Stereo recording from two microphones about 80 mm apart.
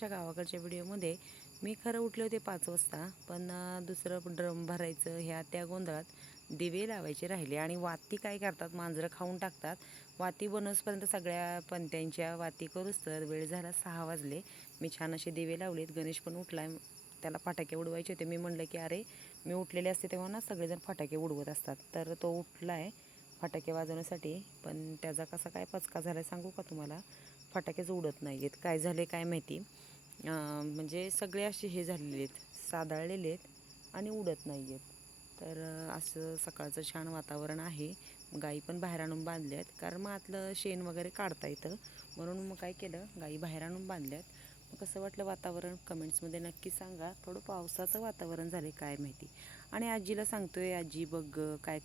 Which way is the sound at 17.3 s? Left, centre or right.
Centre.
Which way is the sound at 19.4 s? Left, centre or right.
Centre.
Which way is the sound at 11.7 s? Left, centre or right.
Centre.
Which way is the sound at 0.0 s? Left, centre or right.
Centre.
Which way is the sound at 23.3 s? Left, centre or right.
Right.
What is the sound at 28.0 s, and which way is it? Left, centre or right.
Speech, centre.